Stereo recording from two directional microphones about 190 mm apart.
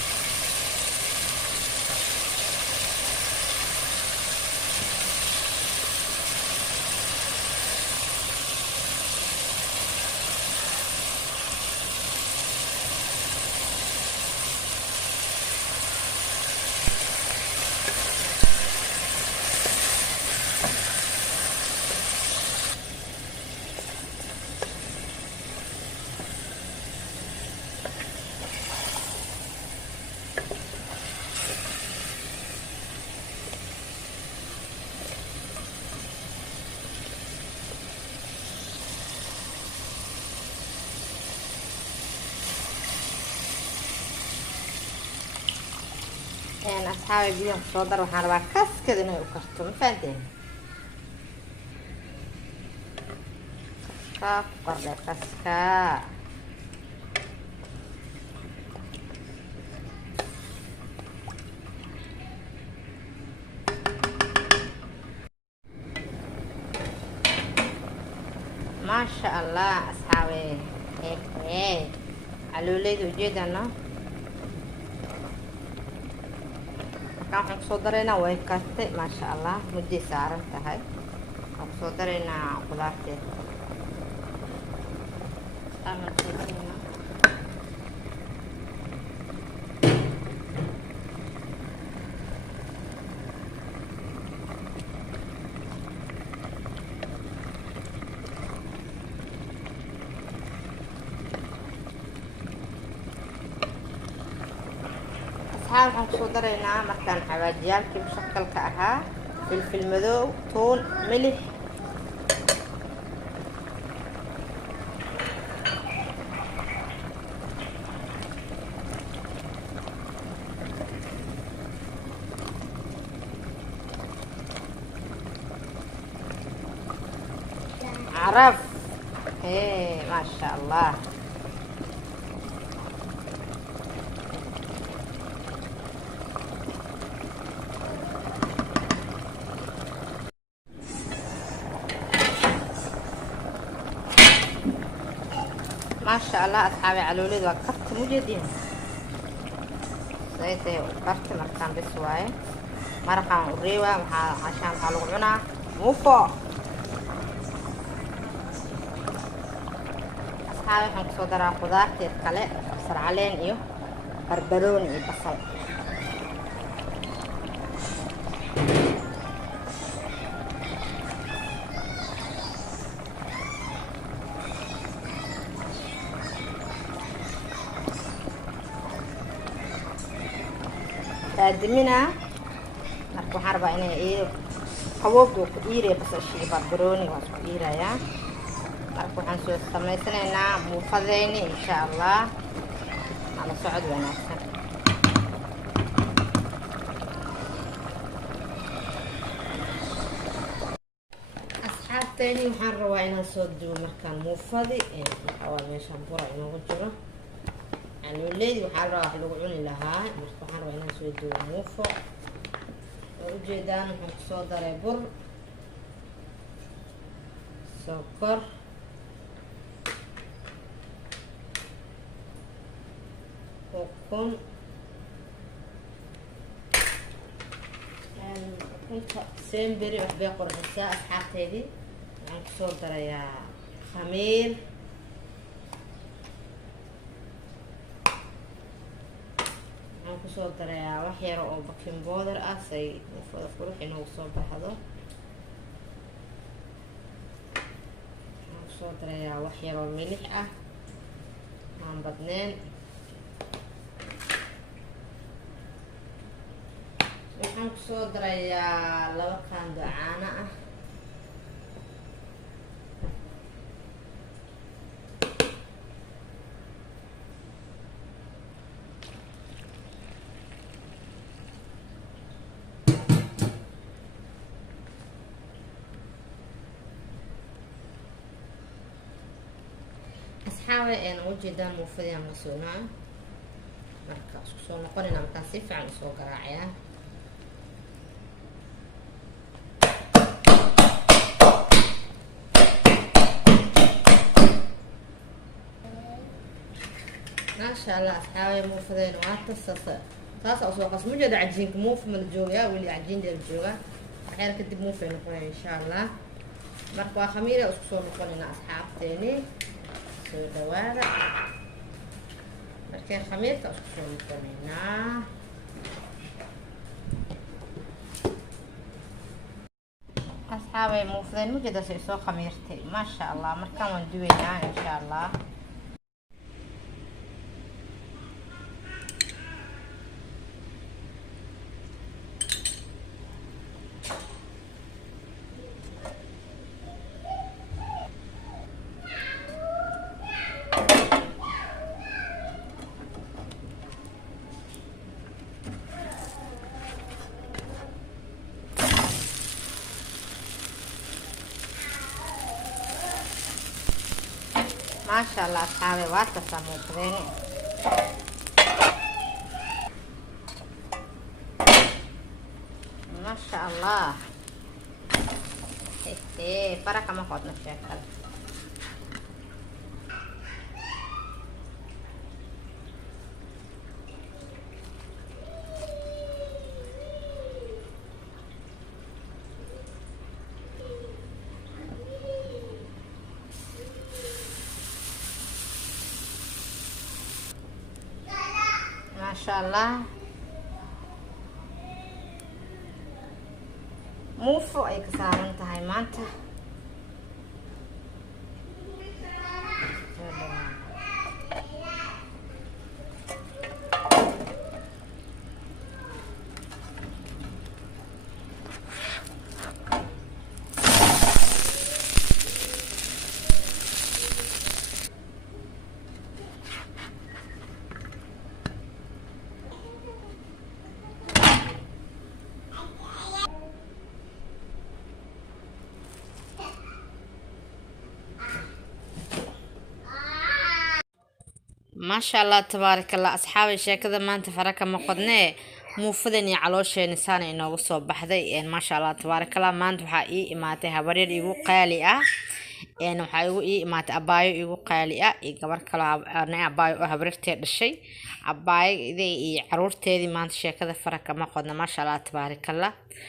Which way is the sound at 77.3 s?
Centre (ahead or behind).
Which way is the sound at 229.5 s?
35° right (ahead or behind).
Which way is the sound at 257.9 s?
55° right (ahead or behind).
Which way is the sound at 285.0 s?
55° right (ahead or behind).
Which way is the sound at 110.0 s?
5° left (ahead or behind).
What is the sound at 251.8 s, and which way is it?
Speech, 35° right (ahead or behind).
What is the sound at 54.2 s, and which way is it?
Speech, 5° left (ahead or behind).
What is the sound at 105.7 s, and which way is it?
Speech, 20° left (ahead or behind).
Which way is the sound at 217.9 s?
30° right (ahead or behind).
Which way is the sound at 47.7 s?
5° left (ahead or behind).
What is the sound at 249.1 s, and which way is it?
Speech, 35° right (ahead or behind).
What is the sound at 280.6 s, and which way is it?
A woman's voice, 55° right (ahead or behind).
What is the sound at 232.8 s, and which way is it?
Speech, 45° right (ahead or behind).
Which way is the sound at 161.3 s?
5° left (ahead or behind).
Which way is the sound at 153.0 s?
5° left (ahead or behind).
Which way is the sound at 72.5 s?
Centre (ahead or behind).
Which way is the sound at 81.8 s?
Centre (ahead or behind).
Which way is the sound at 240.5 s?
35° right (ahead or behind).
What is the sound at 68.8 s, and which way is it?
Speech, 5° left (ahead or behind).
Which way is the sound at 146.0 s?
5° left (ahead or behind).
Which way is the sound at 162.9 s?
10° left (ahead or behind).